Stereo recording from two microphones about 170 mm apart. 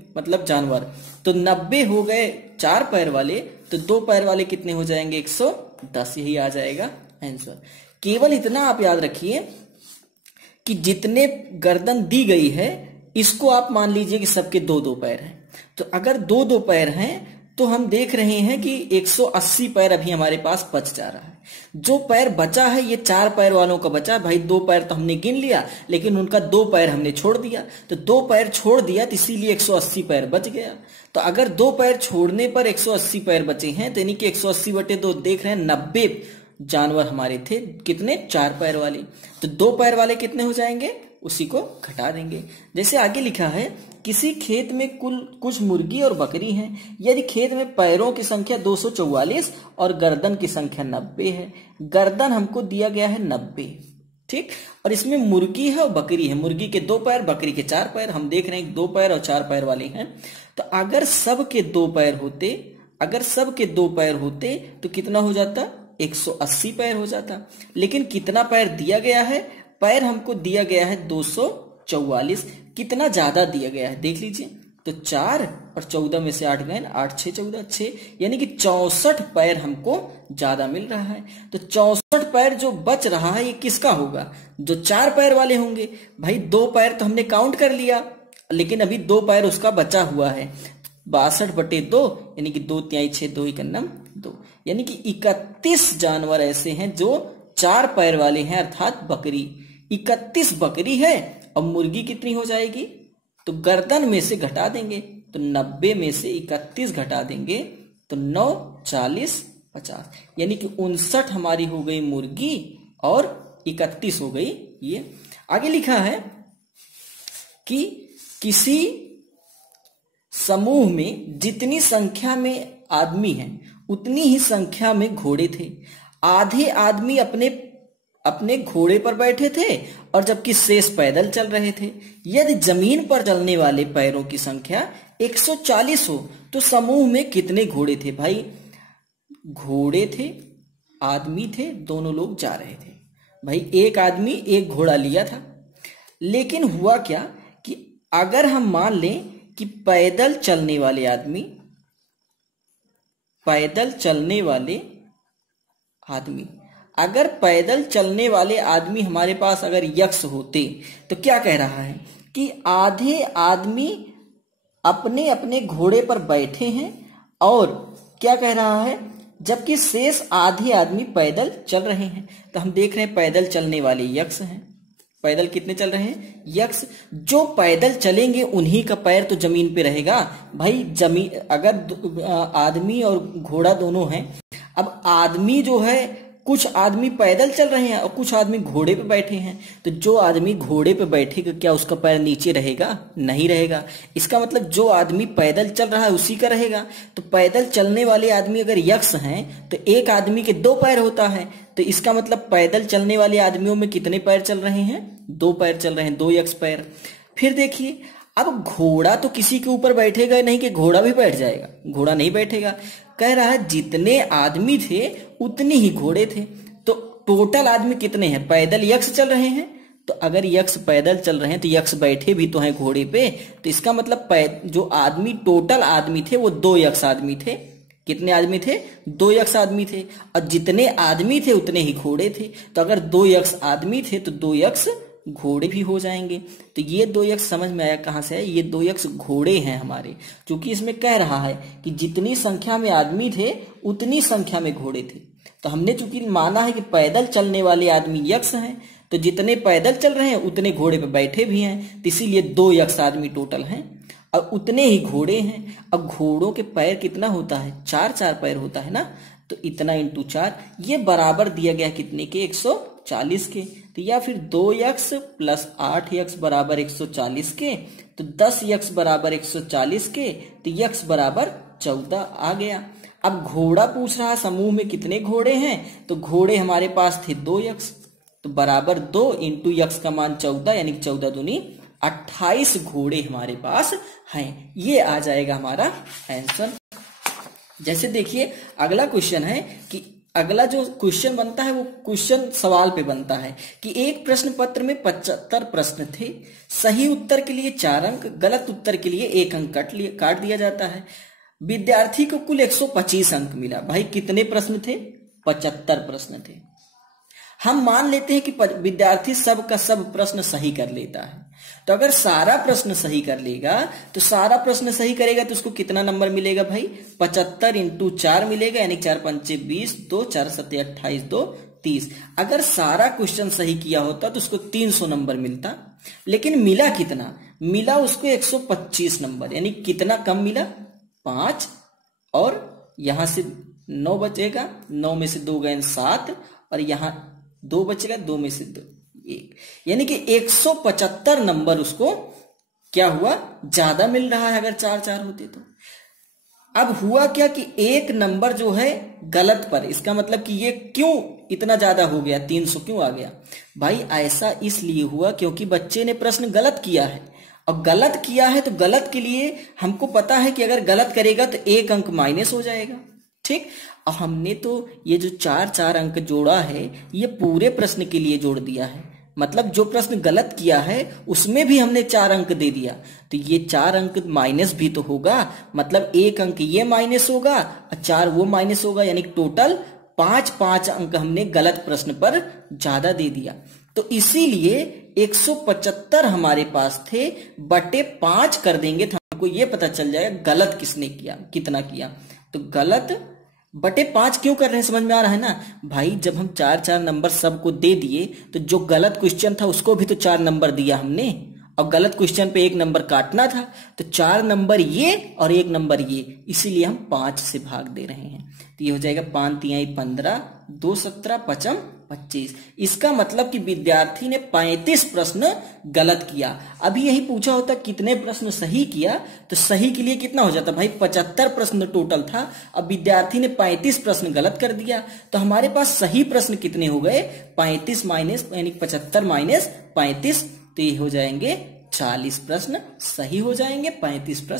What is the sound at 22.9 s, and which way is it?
Speech, 40° right (ahead or behind).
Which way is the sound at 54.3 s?
40° right (ahead or behind).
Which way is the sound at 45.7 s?
25° right (ahead or behind).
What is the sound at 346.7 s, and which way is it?
Speech, 50° right (ahead or behind).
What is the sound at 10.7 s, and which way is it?
A man's voice, 40° right (ahead or behind).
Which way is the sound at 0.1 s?
40° right (ahead or behind).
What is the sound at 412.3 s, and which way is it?
A woman's voice, 40° right (ahead or behind).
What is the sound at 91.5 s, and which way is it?
A man's voice, 35° right (ahead or behind).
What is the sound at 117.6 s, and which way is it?
Speech, 40° right (ahead or behind).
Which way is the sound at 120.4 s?
35° right (ahead or behind).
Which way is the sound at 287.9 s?
45° right (ahead or behind).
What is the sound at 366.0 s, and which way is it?
Speech, 45° right (ahead or behind).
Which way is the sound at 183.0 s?
35° right (ahead or behind).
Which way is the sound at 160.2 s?
40° right (ahead or behind).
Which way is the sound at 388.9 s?
40° right (ahead or behind).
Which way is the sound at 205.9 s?
40° right (ahead or behind).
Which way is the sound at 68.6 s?
40° right (ahead or behind).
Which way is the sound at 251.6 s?
40° right (ahead or behind).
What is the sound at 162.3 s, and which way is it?
Speech, 35° right (ahead or behind).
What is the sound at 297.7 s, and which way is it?
A woman's voice, 45° right (ahead or behind).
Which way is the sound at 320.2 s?
45° right (ahead or behind).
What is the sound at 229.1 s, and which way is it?
A woman's voice, 45° right (ahead or behind).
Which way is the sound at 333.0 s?
40° right (ahead or behind).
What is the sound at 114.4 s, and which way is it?
Speech, 40° right (ahead or behind).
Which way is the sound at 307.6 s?
40° right (ahead or behind).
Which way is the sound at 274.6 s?
30° right (ahead or behind).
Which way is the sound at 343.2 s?
40° right (ahead or behind).